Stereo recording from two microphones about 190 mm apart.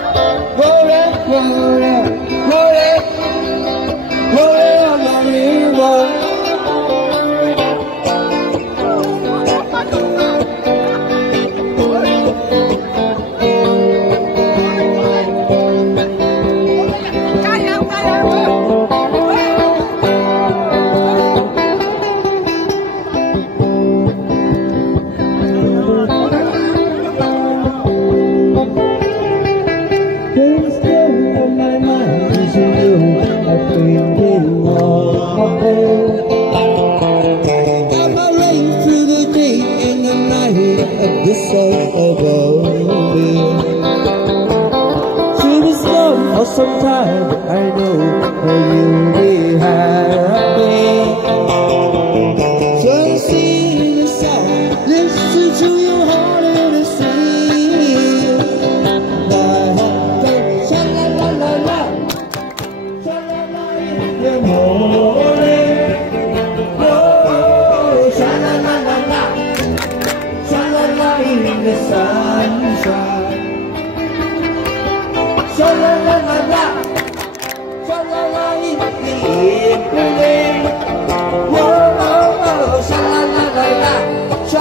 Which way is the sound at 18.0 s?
10° right (ahead or behind).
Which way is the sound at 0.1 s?
40° right (ahead or behind).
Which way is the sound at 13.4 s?
55° right (ahead or behind).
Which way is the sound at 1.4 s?
20° right (ahead or behind).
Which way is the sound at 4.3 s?
45° right (ahead or behind).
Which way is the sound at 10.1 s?
60° right (ahead or behind).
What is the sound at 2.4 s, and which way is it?
Music, 55° right (ahead or behind).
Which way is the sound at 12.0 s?
40° right (ahead or behind).